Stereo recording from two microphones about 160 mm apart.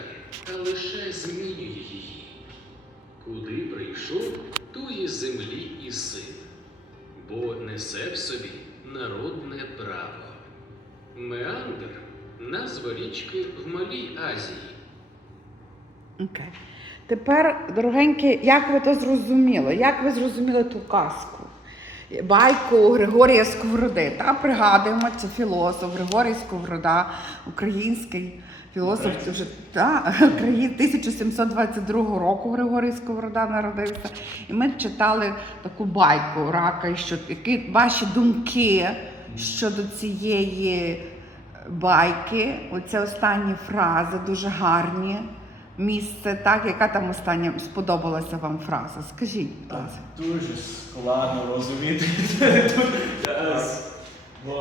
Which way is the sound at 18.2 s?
15° right (ahead or behind).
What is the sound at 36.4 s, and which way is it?
A man's voice, 20° right (ahead or behind).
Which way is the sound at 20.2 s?
30° right (ahead or behind).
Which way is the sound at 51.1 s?
15° right (ahead or behind).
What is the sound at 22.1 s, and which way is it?
A woman's voice, 25° right (ahead or behind).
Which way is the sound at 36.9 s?
Centre (ahead or behind).